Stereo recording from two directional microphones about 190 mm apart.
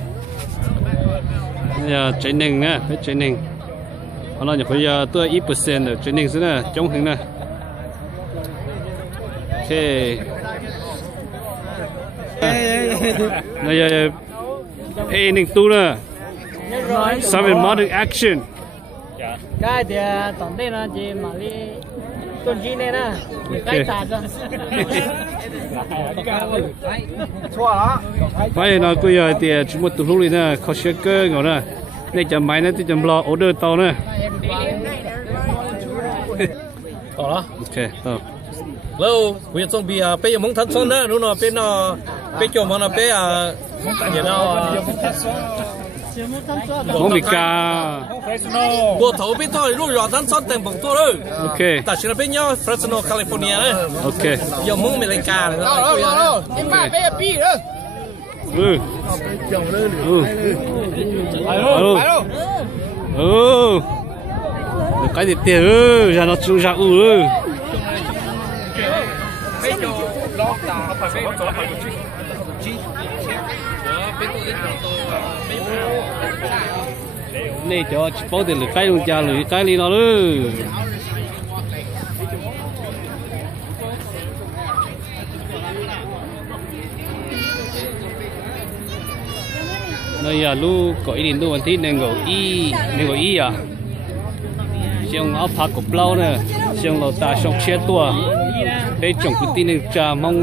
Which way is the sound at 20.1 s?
Centre (ahead or behind).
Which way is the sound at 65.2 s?
Centre (ahead or behind).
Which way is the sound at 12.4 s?
15° left (ahead or behind).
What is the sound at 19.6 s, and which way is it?
A man's voice, centre (ahead or behind).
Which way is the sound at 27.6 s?
10° right (ahead or behind).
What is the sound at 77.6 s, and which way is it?
Speech, centre (ahead or behind).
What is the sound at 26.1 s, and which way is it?
Speech, 40° right (ahead or behind).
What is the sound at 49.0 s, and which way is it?
Speech, centre (ahead or behind).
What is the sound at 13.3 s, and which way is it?
A man's voice, 25° right (ahead or behind).